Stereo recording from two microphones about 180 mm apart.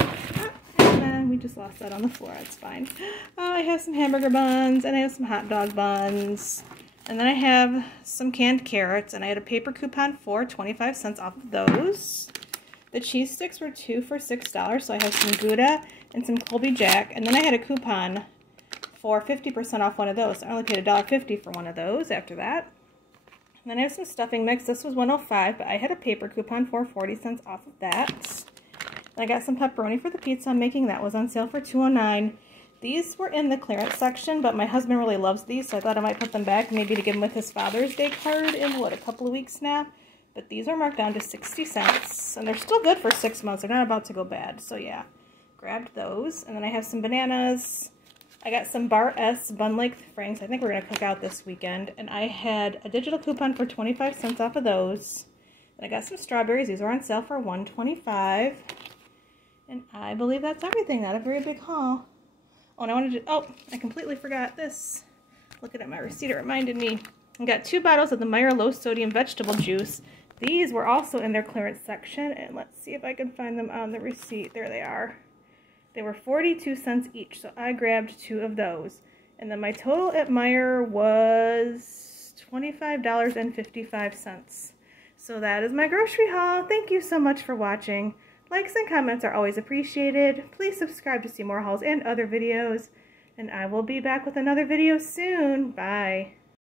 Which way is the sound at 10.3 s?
45° left (ahead or behind).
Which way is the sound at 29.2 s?
10° left (ahead or behind).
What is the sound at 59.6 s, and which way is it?
Speech, centre (ahead or behind).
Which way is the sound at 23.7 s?
10° left (ahead or behind).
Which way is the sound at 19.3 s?
10° left (ahead or behind).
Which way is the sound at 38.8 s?
20° left (ahead or behind).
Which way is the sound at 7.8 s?
5° left (ahead or behind).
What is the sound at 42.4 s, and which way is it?
Speech, 15° left (ahead or behind).